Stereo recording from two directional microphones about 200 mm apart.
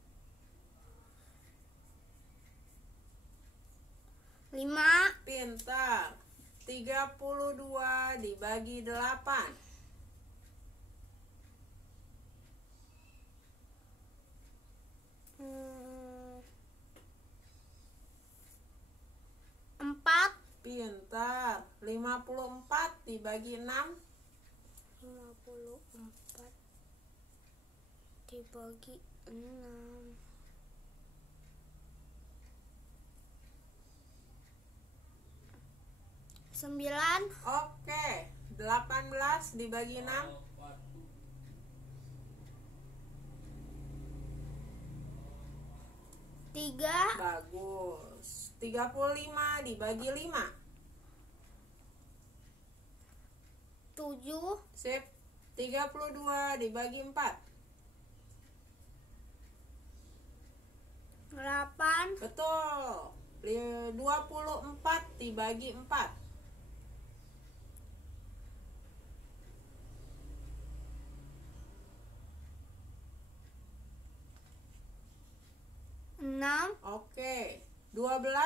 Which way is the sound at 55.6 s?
20° right (ahead or behind).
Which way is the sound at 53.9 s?
5° left (ahead or behind).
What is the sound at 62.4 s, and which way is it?
Speech, 15° right (ahead or behind).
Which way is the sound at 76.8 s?
15° right (ahead or behind).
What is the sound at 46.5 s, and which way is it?
A child's voice, 5° left (ahead or behind).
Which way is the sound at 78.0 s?
15° right (ahead or behind).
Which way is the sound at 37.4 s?
15° right (ahead or behind).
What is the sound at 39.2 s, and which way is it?
A woman's voice, 15° right (ahead or behind).